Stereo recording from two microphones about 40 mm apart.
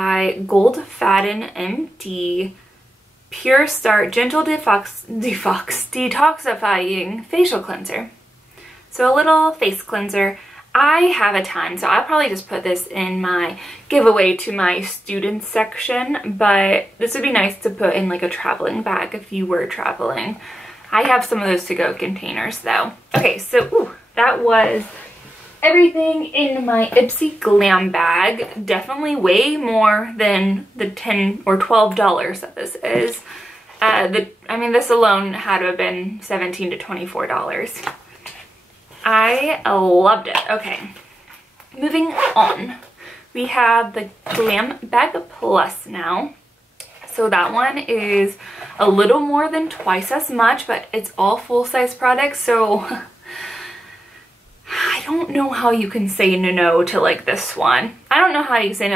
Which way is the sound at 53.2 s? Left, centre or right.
Centre.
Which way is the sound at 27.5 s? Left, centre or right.
Centre.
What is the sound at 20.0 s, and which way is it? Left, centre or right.
Speech, centre.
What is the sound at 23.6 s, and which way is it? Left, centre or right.
A woman's voice, left.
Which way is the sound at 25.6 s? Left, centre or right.
Left.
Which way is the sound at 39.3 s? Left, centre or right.
Centre.